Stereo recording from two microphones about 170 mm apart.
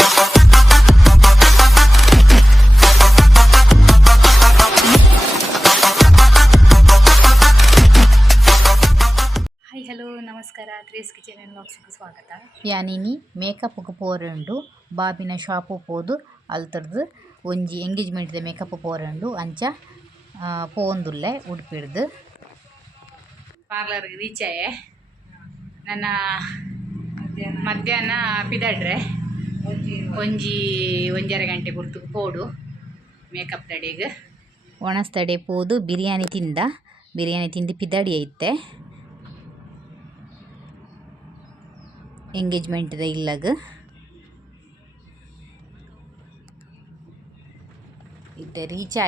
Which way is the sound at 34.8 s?
30° right (ahead or behind).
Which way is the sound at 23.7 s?
10° right (ahead or behind).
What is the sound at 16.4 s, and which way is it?
Speech, 30° right (ahead or behind).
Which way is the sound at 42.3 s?
25° right (ahead or behind).